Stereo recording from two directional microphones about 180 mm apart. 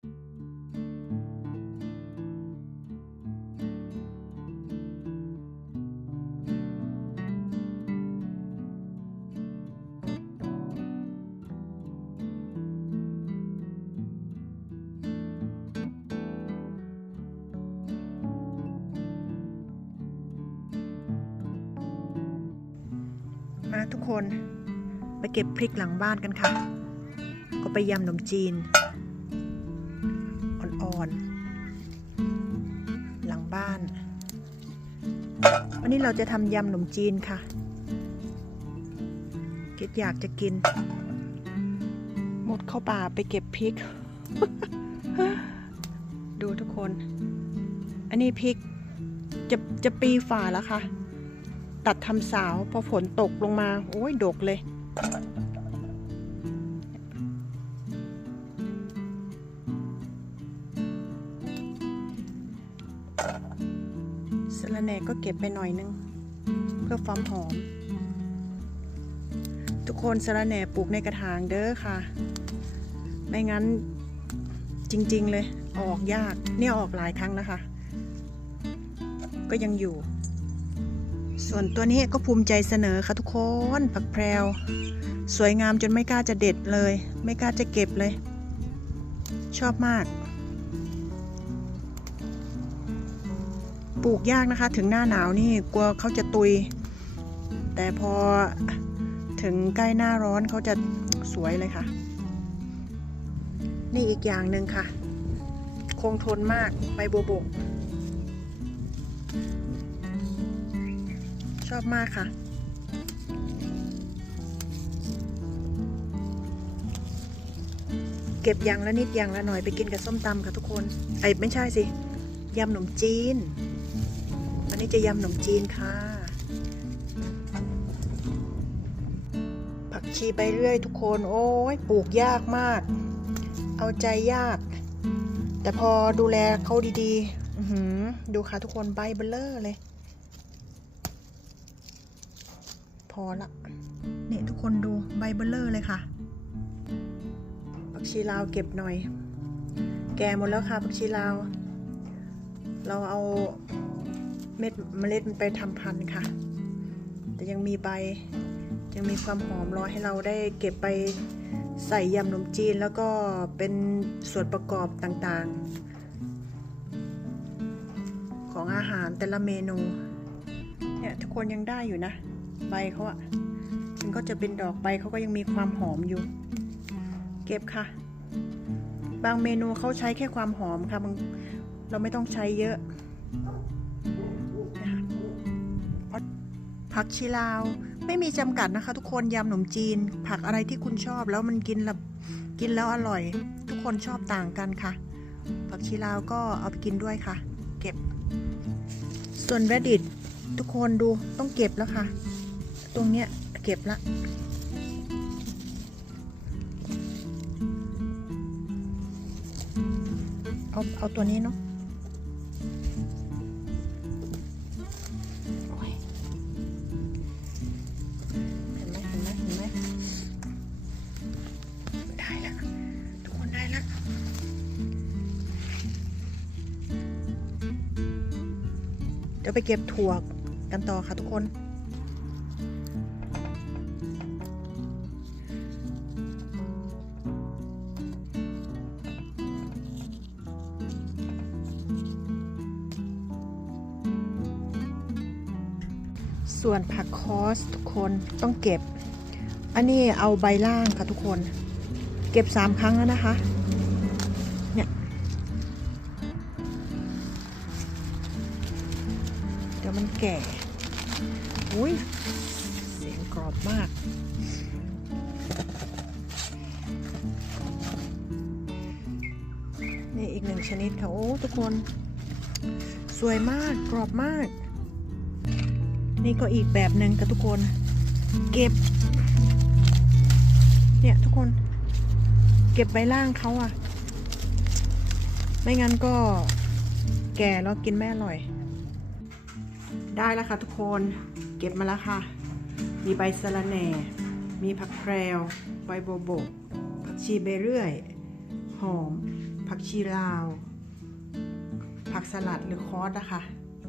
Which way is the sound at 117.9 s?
Centre (ahead or behind).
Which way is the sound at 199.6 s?
5° right (ahead or behind).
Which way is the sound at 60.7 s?
Centre (ahead or behind).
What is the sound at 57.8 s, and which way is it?
Music, centre (ahead or behind).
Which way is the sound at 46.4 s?
Centre (ahead or behind).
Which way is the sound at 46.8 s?
5° left (ahead or behind).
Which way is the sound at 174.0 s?
5° left (ahead or behind).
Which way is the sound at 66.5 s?
Centre (ahead or behind).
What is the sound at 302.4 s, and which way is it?
Speech, centre (ahead or behind).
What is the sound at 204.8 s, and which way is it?
Music, centre (ahead or behind).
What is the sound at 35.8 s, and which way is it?
Speech, 10° right (ahead or behind).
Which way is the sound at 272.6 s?
Centre (ahead or behind).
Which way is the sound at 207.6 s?
Centre (ahead or behind).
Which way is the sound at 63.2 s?
Centre (ahead or behind).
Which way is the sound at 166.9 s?
Centre (ahead or behind).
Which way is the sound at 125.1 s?
Centre (ahead or behind).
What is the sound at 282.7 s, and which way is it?
Speech, 5° left (ahead or behind).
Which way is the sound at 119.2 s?
Centre (ahead or behind).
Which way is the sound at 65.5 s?
5° right (ahead or behind).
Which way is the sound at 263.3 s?
Centre (ahead or behind).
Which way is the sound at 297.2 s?
Centre (ahead or behind).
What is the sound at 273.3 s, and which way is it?
Speech, centre (ahead or behind).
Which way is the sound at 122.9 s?
20° right (ahead or behind).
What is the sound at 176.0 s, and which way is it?
Music, centre (ahead or behind).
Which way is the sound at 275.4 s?
Centre (ahead or behind).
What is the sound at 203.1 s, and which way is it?
Music, 15° right (ahead or behind).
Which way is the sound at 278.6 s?
Centre (ahead or behind).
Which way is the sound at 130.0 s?
Centre (ahead or behind).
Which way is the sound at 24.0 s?
5° right (ahead or behind).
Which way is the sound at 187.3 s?
Centre (ahead or behind).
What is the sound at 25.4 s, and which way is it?
Speech, centre (ahead or behind).